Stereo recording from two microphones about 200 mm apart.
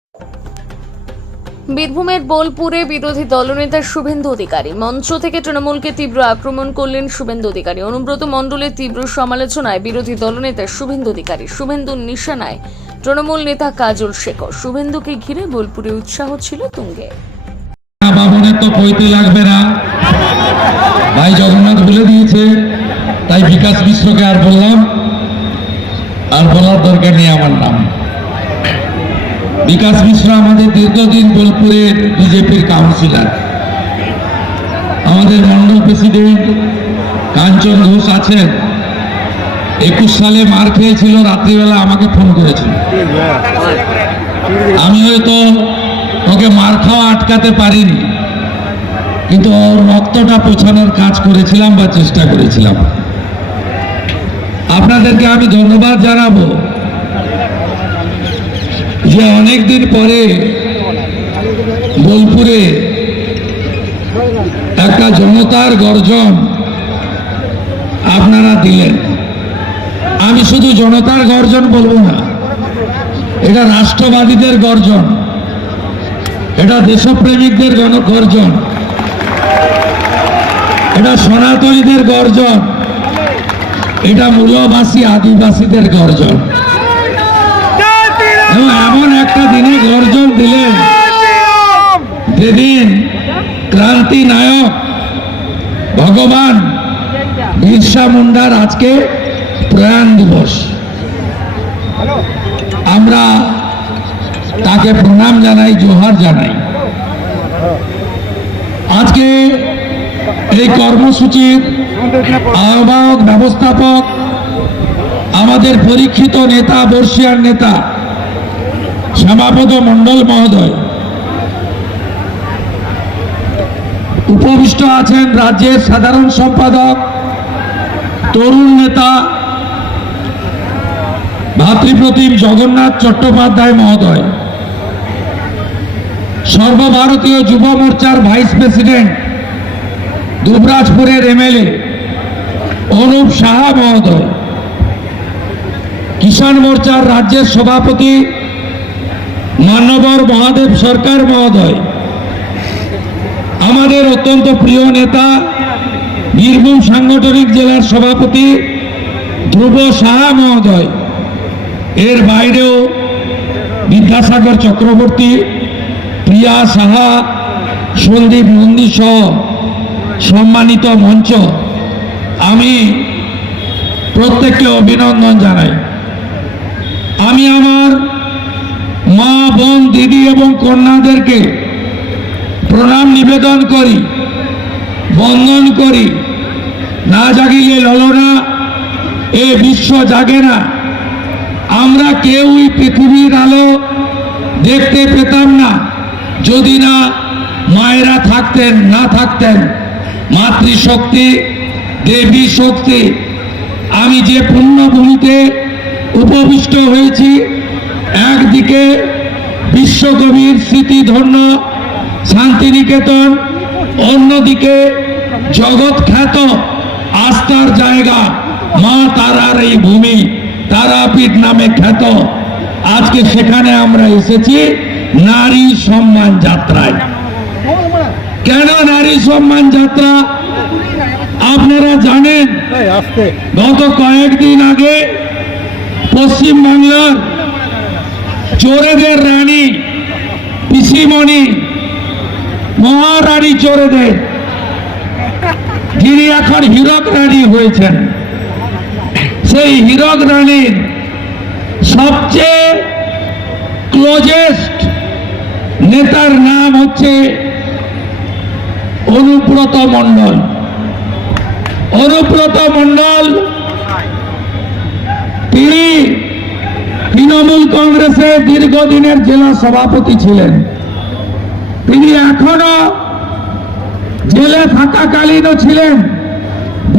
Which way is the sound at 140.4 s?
60° right (ahead or behind).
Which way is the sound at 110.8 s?
65° right (ahead or behind).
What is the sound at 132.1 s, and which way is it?
A man's voice, 65° right (ahead or behind).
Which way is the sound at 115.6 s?
70° right (ahead or behind).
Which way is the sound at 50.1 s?
75° right (ahead or behind).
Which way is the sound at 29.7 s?
65° right (ahead or behind).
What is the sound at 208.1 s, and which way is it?
A man's voice, 65° right (ahead or behind).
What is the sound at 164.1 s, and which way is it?
A man's voice, 65° right (ahead or behind).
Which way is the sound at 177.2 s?
65° right (ahead or behind).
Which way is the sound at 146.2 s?
70° right (ahead or behind).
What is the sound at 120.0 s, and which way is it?
A man's voice, 25° right (ahead or behind).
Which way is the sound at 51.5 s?
70° right (ahead or behind).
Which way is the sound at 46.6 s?
65° right (ahead or behind).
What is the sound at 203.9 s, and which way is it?
A man's voice, 60° right (ahead or behind).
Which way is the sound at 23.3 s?
65° right (ahead or behind).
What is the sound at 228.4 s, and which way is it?
A man's voice, 65° right (ahead or behind).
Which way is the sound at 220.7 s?
60° right (ahead or behind).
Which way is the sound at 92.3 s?
65° right (ahead or behind).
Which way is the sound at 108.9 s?
60° right (ahead or behind).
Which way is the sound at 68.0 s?
65° right (ahead or behind).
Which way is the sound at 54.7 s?
65° right (ahead or behind).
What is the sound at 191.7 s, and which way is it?
A man's voice, 65° right (ahead or behind).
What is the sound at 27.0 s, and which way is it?
A man's voice, 60° right (ahead or behind).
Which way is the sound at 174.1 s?
70° right (ahead or behind).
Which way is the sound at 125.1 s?
70° right (ahead or behind).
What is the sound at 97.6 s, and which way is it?
A man's voice, 60° right (ahead or behind).